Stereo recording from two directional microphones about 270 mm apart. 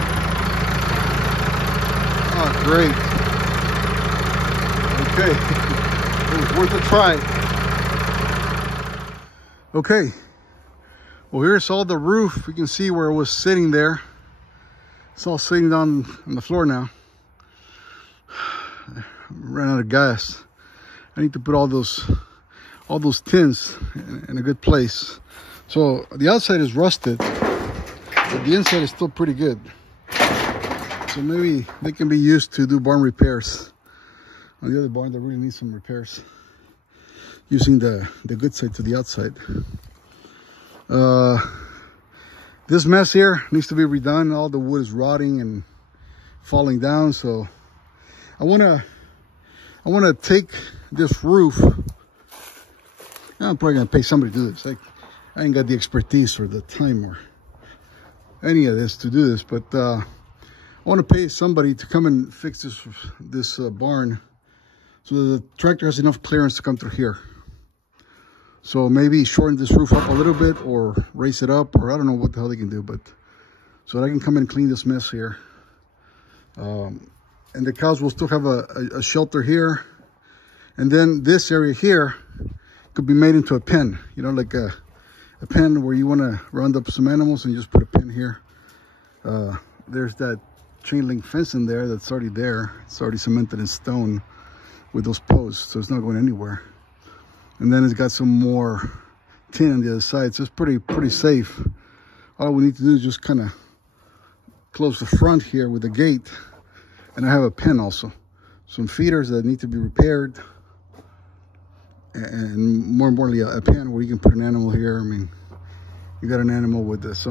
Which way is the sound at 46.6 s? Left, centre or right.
Centre.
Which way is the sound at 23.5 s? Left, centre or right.
Centre.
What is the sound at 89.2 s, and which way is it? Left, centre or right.
Speech, centre.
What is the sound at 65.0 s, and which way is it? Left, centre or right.
Speech, left.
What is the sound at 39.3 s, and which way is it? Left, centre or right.
Speech, centre.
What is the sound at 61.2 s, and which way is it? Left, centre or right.
Speech, centre.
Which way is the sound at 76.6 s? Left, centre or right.
Centre.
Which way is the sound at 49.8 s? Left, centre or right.
Centre.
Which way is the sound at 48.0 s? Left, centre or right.
Centre.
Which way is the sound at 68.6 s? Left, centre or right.
Centre.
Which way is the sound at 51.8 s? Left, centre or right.
Centre.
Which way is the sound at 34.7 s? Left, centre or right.
Left.